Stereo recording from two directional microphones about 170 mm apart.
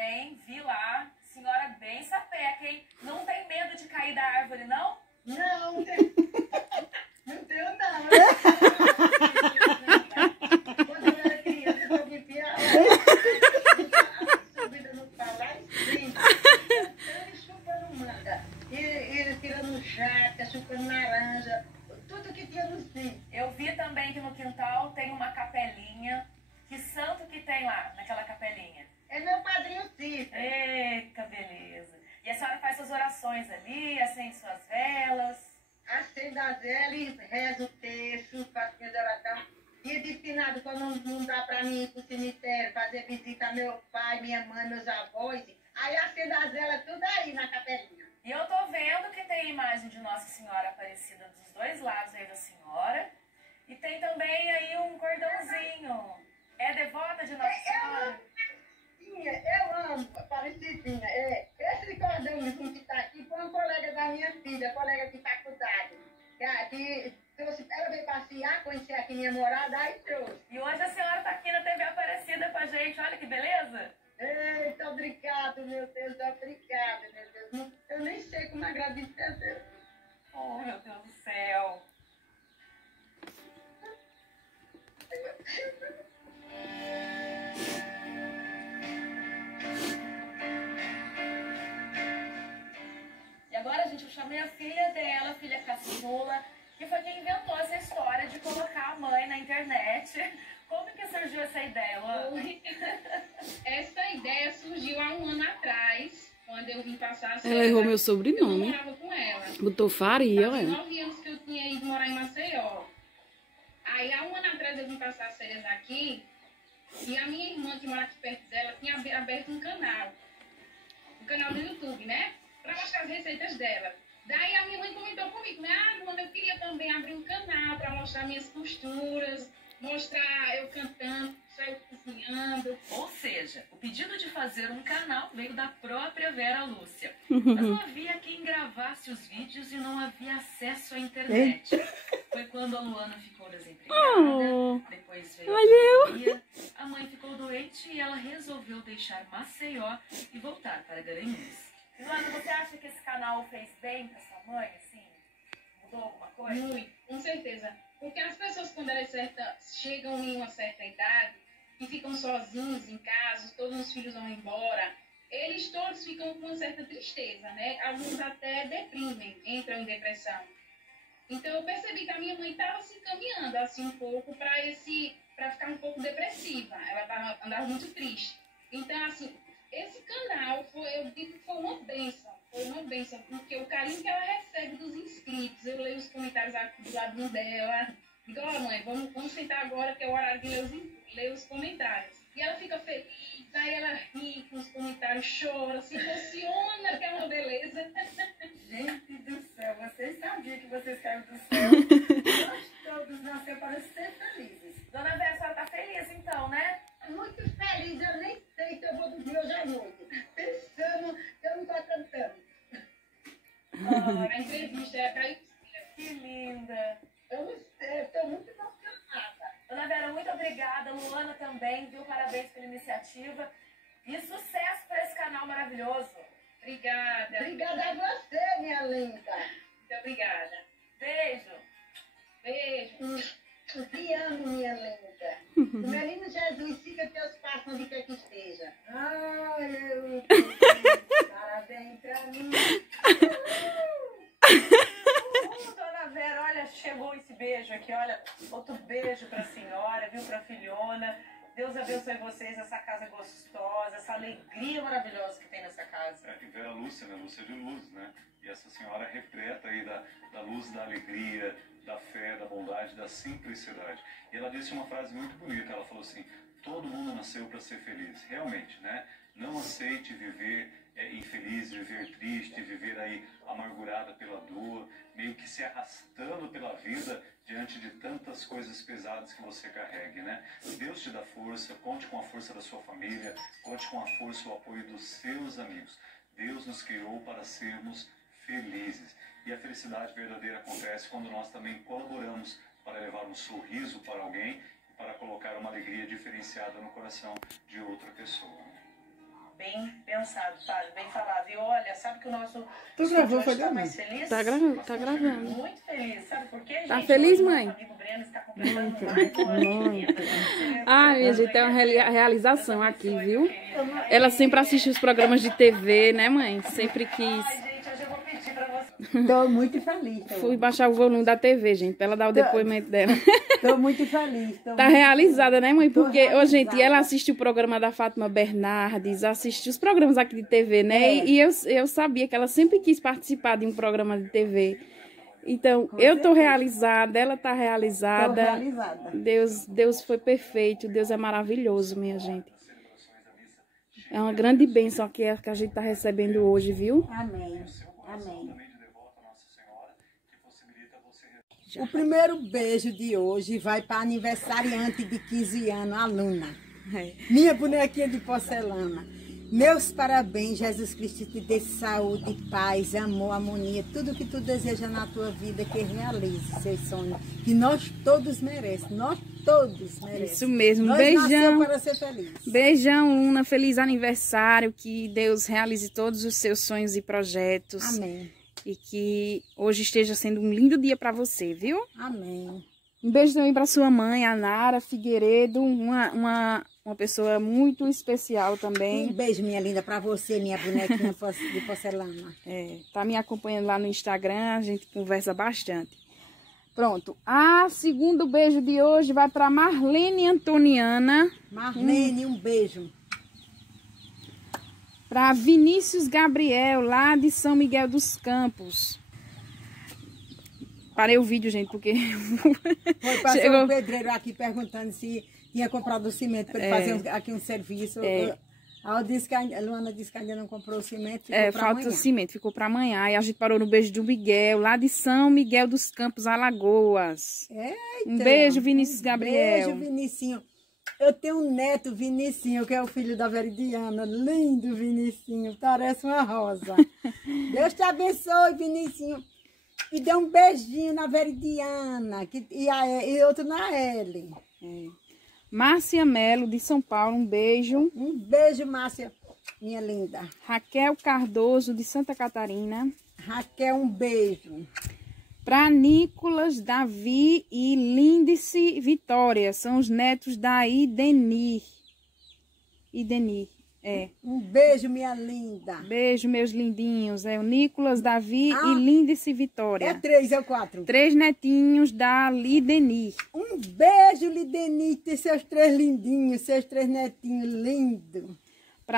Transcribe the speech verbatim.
Bem, vi lá. Senhora bem sapeca, hein? Não tem medo de cair da árvore, não? Não, não tenho. Não tenho, não. Quando eu era criança, eu vivia subida no palácio, chupando manga, e, e tirando jaca, chupando laranja, tudo que tinha no sítio. Eu vi também que no quintal tem uma capelinha. Que santo que tem lá, naquela capelinha? É meu padrinho Cícero. Eita, beleza. E a senhora faz suas orações ali, acende suas velas? Acende as velas, reza o texto, faço minha oração. Dia de finado, quando não, não dá pra mim ir pro cemitério, fazer visita a meu pai, minha mãe, meus avós, aí acende as velas tudo aí na capelinha. E eu tô vendo que tem a imagem de Nossa Senhora Aparecida dos dois lados aí da senhora. E tem também aí um cordãozinho. É devota de Nossa Senhora? Eu amo, Aparecidinha. É, esse cordãozinho que tá aqui foi uma colega da minha filha, colega de faculdade. Que trouxe, ela veio passear, conhecer aqui minha morada, aí trouxe. E hoje a senhora tá aqui na T V Aparecida com a gente, olha que beleza. Eita, obrigado, meu Deus, obrigado, meu Deus. Eu nem sei como agradecer a Deus. Oh, meu Deus do céu. E agora, gente, eu chamei a filha dela, a filha caçula, que foi quem inventou essa história de colocar a mãe na internet. Como que surgiu essa ideia, Luana? Essa ideia surgiu há um ano atrás, quando eu vim passar a Ela errou meu sobrenome. Eu morava com ela. Botou Faria, ué. Faz nove anos que eu tinha ido morar em Maceió. Aí, há um ano atrás, eu vim passar as férias aqui, e a minha irmã, que mora aqui perto dela, tinha aberto um canal. Um canal do YouTube, né? Pra mostrar as receitas dela. Daí, a minha mãe comentou comigo, né? Ah, mano, eu queria também abrir um canal pra mostrar minhas costuras, mostrar eu cantando, só eu cozinhando. Ou seja, o pedido de fazer um canal veio da própria Vera Lúcia. Mas não havia quem gravasse os vídeos e não havia acesso à internet. Foi quando a Luana ficou desempregada, oh, depois veio a pandemia, a mãe ficou doente e ela resolveu deixar Maceió e voltar para Garanhuns. Luana, você acha que esse canal fez bem para sua mãe, assim? Mudou alguma coisa? Muito, com certeza. Porque as pessoas, quando elas certa, chegam em uma certa idade e ficam sozinhos em casa, todos os filhos vão embora, eles todos ficam com uma certa tristeza, né? Alguns até deprimem, entram em depressão. Então eu percebi que a minha mãe estava se encaminhando assim um pouco para esse, para ficar um pouco depressiva. Ela tava, andava muito triste. Então assim, esse canal foi, eu digo que foi uma bênção, foi uma bênção, porque o carinho que ela recebe dos inscritos, eu leio os comentários aqui do lado dela, digo, ó, mãe, vamos, vamos sentar agora que é o horário de ler os, ler os comentários. E ela fica feliz, aí ela ri com os comentários, chora, se emociona, que é uma beleza. Gente do céu, vocês sabiam que vocês caíram do céu. Nós todos nascemos para ser felizes. Dona Vera, a senhora tá feliz então, né? Muito feliz, eu nem sei se eu vou dormir hoje à noite. Pensando que eu não tô cantando. Oh, a entrevista é pra isso. Que linda. Eu não sei, eu tô muito emocionada. Dona Vera, muito obrigada. Luana também, viu? Parabéns pela iniciativa. E sucesso para esse canal maravilhoso. Obrigada. Obrigada a você, minha linda. Muito obrigada. Beijo. Beijo. Te amo, minha linda. O menino Jesus, siga teus passos onde quer que esteja. Ai, eu... Parabéns pra mim. Uh, Dona Vera, olha, chegou esse beijo aqui, olha, outro beijo pra senhora, viu, pra filhona. Deus abençoe vocês, essa casa gostosa, essa alegria maravilhosa que tem nessa casa. É, e Vera Lúcia, né? Lúcia de luz, né? E essa senhora repleta aí da, da luz da alegria, da fé, da bondade, da simplicidade. E ela disse uma frase muito bonita, ela falou assim: todo mundo nasceu para ser feliz. Realmente, né? Não aceite viver é, infeliz, viver triste, viver aí amargurada pela dor, meio que se arrastando pela vida diante de tantas coisas pesadas que você carregue, né? Deus te dá força, conte com a força da sua família, conte com a força e o apoio dos seus amigos. Deus nos criou para sermos felizes. E a felicidade verdadeira acontece quando nós também colaboramos para levar um sorriso para alguém e para colocar uma alegria diferenciada no coração de outra pessoa. Bem pensado, Fábio, bem falado. E olha, sabe que o nosso estúdio está mais feliz? Tá gravando, tá gravando. Muito feliz, sabe por quê, gente? Tá feliz, mãe? Nosso amigo Breno está completando mais um ano de vida. Ah, minha gente, é uma realização aqui, viu? Ela sempre assiste os programas de T V, né, mãe? Sempre quis. Ai, gente, hoje eu vou pedir pra você. Tô muito feliz. Tô. Fui baixar o volume da T V, gente, pra ela dar o depoimento dela. Tô muito feliz. Tô tá muito realizada, feliz. Né, mãe? Porque, ô, gente, ela assiste o programa da Fátima Bernardes, assiste os programas aqui de T V, né? É. E eu, eu sabia que ela sempre quis participar de um programa de T V. Então, com eu tô certeza. realizada, ela tá realizada. Tô realizada. Deus, Deus foi perfeito, Deus é maravilhoso, minha gente. É uma grande bênção que a gente tá recebendo hoje, viu? Amém. Amém. O primeiro beijo de hoje vai para aniversariante de quinze anos, a Luna. É. Minha bonequinha de porcelana. Meus parabéns, Jesus Cristo, te dê saúde, paz, amor, harmonia, tudo que tu deseja na tua vida, que realize seus sonhos, que nós todos merecemos, nós todos merecemos. Isso mesmo, nós beijão. Para ser feliz. Beijão, Luna, feliz aniversário, que Deus realize todos os seus sonhos e projetos. Amém. E que hoje esteja sendo um lindo dia para você, viu? Amém. Um beijo também para sua mãe, a Nara Figueiredo, uma, uma, uma pessoa muito especial também. Um beijo, minha linda, para você, minha bonequinha de porcelana. É, tá me acompanhando lá no Instagram, a gente conversa bastante. Pronto. A segundo beijo de hoje vai para Marlene Antoniana. Marlene, hum. um beijo. Para Vinícius Gabriel, lá de São Miguel dos Campos. Parei o vídeo, gente, porque... Foi, passou Chegou... um pedreiro aqui perguntando se tinha comprado o cimento para é. fazer aqui um serviço. É. A, disse que a Luana disse que ainda não comprou o cimento, ficou é, para amanhã. Falta o cimento, ficou para amanhã. Aí a gente parou no beijo do Miguel, lá de São Miguel dos Campos, Alagoas. Eita, um beijo, Vinícius um Gabriel. Beijo, Vinicinho. Eu tenho um neto, Vinicinho, que é o filho da Veridiana. Lindo, Vinicinho. Parece uma rosa. Deus te abençoe, Vinicinho. E dê um beijinho na Veridiana que, e, a, e outro na Ellen. É. Márcia Melo, de São Paulo, um beijo. Um beijo, Márcia, minha linda. Raquel Cardoso, de Santa Catarina. Raquel, um beijo. Para Nicolas, Davi e Lindice Vitória, são os netos da Idenir. Idenir, é. Um beijo, minha linda. Beijo, meus lindinhos. É o Nicolas, Davi ah, e Lindice Vitória. É três, é o quatro. Três netinhos da Lidenir. Um beijo, Lidenir, ter seus três lindinhos, seus três netinhos lindos.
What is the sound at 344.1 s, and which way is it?
Speech, centre (ahead or behind).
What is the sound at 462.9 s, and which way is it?
A woman's voice, 15° left (ahead or behind).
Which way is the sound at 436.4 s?
10° left (ahead or behind).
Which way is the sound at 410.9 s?
10° left (ahead or behind).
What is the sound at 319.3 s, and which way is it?
Speech, centre (ahead or behind).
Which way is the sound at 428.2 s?
10° left (ahead or behind).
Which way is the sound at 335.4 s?
10° left (ahead or behind).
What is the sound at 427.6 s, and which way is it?
Speech, centre (ahead or behind).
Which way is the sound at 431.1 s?
Centre (ahead or behind).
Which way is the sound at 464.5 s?
Centre (ahead or behind).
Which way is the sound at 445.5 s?
15° left (ahead or behind).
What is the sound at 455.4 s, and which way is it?
Speech, 15° left (ahead or behind).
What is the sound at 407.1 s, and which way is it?
Speech, 20° left (ahead or behind).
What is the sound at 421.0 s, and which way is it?
Speech, 5° left (ahead or behind).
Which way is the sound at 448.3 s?
Centre (ahead or behind).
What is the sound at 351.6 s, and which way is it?
A woman's voice, centre (ahead or behind).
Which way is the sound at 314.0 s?
Centre (ahead or behind).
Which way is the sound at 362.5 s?
Centre (ahead or behind).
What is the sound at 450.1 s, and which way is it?
Speech, 15° left (ahead or behind).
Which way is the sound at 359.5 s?
Centre (ahead or behind).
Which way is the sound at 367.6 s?
Centre (ahead or behind).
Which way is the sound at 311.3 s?
25° right (ahead or behind).